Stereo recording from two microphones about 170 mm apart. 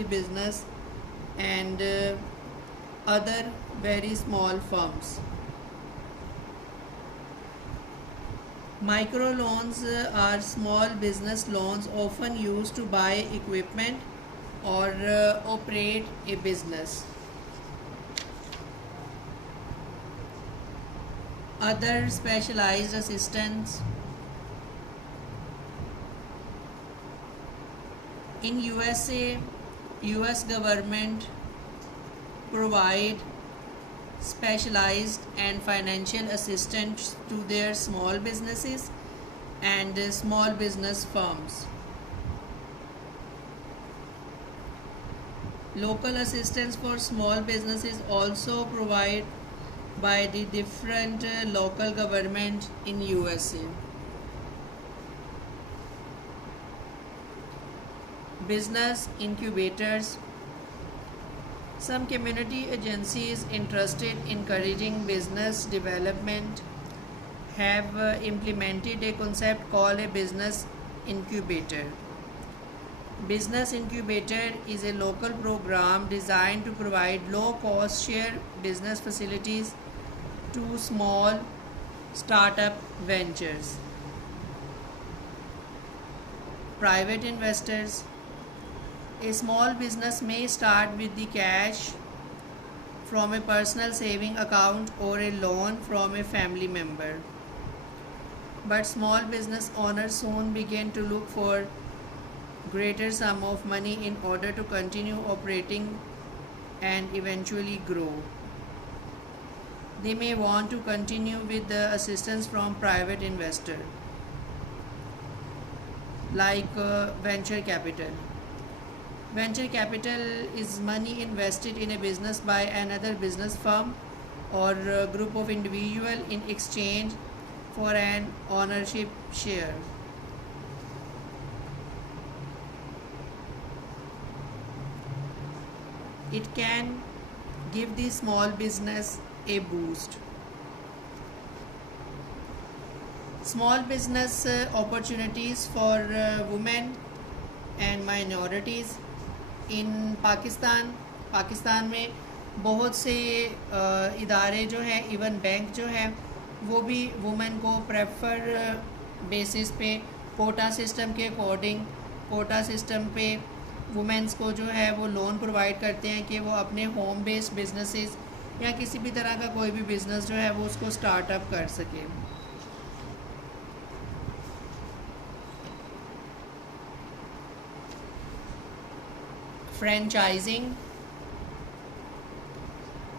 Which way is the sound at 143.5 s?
55° right (ahead or behind).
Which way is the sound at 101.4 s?
55° right (ahead or behind).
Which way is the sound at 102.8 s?
70° right (ahead or behind).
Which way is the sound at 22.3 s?
50° right (ahead or behind).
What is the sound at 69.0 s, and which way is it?
Speech, 75° right (ahead or behind).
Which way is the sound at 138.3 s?
70° right (ahead or behind).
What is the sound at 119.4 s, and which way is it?
Speech, 65° right (ahead or behind).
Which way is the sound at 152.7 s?
65° right (ahead or behind).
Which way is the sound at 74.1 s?
70° right (ahead or behind).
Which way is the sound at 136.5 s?
70° right (ahead or behind).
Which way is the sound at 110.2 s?
70° right (ahead or behind).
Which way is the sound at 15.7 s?
90° right.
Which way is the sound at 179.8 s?
65° right (ahead or behind).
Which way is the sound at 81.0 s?
70° right (ahead or behind).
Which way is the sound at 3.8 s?
65° right (ahead or behind).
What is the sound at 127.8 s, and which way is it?
Speech, 75° right (ahead or behind).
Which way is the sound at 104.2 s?
80° right.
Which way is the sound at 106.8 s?
70° right (ahead or behind).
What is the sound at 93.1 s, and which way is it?
A woman's voice, 70° right (ahead or behind).